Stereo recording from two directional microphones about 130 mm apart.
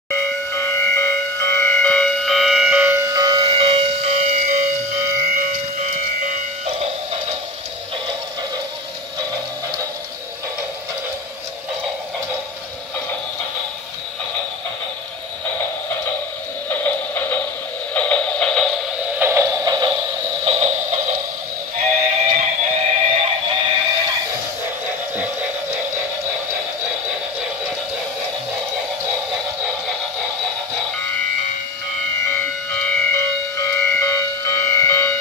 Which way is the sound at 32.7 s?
10° left (ahead or behind).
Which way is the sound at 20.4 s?
50° right (ahead or behind).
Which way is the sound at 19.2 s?
20° right (ahead or behind).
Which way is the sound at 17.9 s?
10° left (ahead or behind).